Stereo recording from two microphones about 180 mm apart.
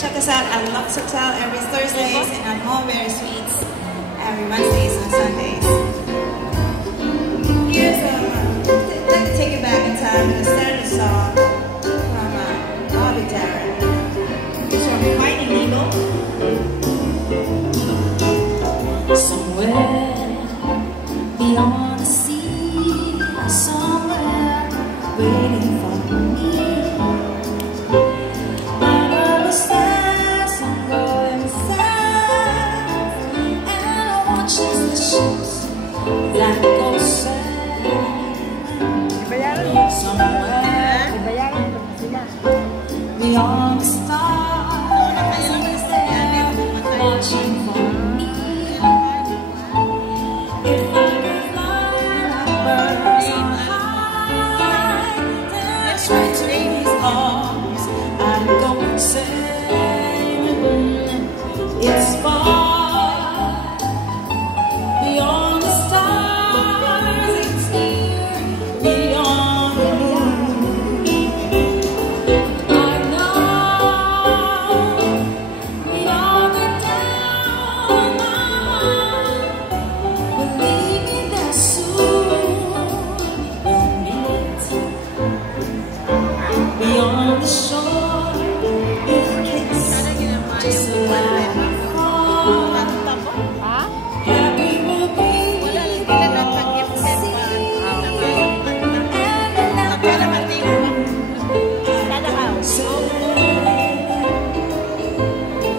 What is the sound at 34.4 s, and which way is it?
Music, 25° left (ahead or behind).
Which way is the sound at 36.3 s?
25° left (ahead or behind).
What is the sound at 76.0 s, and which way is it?
Music, 25° left (ahead or behind).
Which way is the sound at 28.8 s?
25° left (ahead or behind).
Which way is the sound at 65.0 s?
30° left (ahead or behind).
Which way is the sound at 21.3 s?
25° left (ahead or behind).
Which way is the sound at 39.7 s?
25° left (ahead or behind).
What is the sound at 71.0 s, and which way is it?
Music, 40° left (ahead or behind).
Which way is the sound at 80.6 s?
20° left (ahead or behind).